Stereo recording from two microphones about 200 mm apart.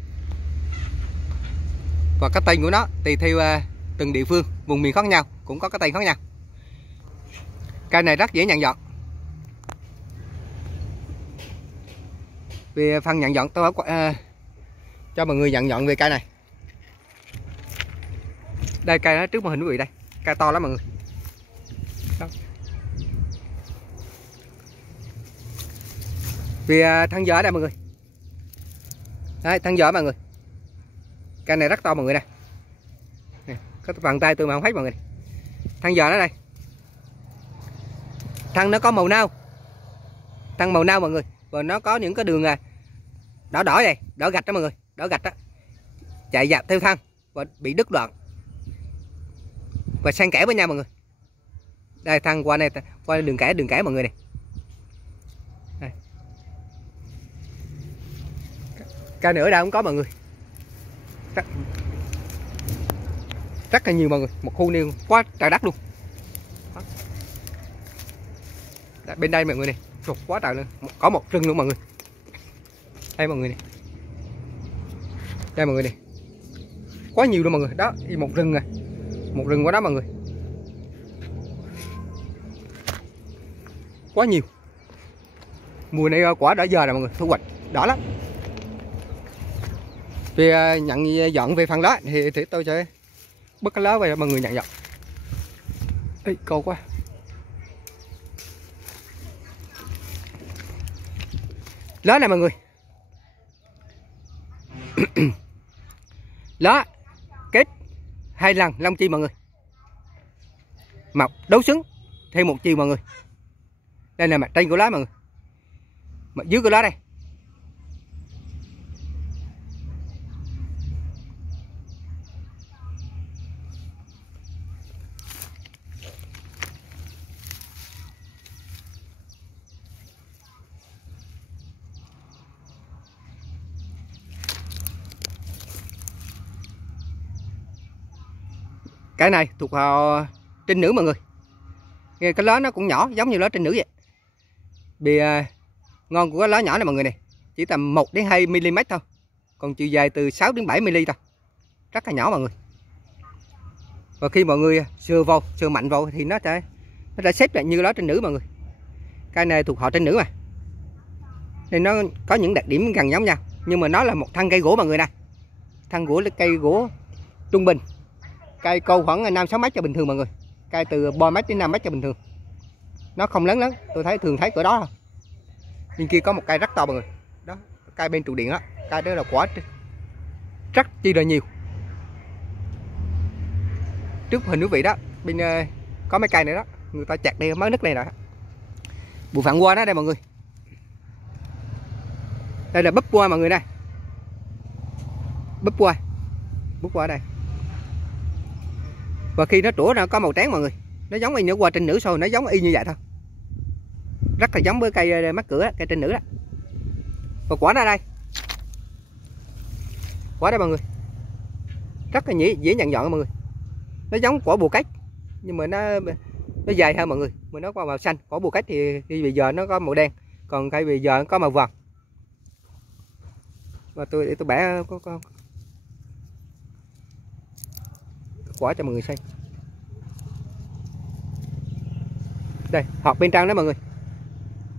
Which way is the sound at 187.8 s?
5° right (ahead or behind).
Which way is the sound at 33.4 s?
5° right (ahead or behind).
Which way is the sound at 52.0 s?
5° right (ahead or behind).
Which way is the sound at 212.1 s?
5° right (ahead or behind).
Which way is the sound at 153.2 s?
10° right (ahead or behind).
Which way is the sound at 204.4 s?
5° right (ahead or behind).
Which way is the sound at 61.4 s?
10° right (ahead or behind).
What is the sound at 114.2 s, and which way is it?
A man's voice, 10° right (ahead or behind).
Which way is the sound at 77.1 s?
Centre (ahead or behind).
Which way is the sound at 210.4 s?
5° right (ahead or behind).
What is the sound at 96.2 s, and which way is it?
A man's voice, 5° right (ahead or behind).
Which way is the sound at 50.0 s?
5° right (ahead or behind).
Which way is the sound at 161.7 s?
10° right (ahead or behind).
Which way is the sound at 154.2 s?
10° right (ahead or behind).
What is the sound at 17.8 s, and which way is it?
Keys jangling, 5° right (ahead or behind).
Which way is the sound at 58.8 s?
10° right (ahead or behind).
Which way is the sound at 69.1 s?
5° right (ahead or behind).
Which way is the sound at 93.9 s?
15° right (ahead or behind).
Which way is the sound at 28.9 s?
15° left (ahead or behind).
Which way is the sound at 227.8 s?
15° right (ahead or behind).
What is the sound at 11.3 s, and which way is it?
Vehicle, 40° right (ahead or behind).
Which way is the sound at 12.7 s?
15° right (ahead or behind).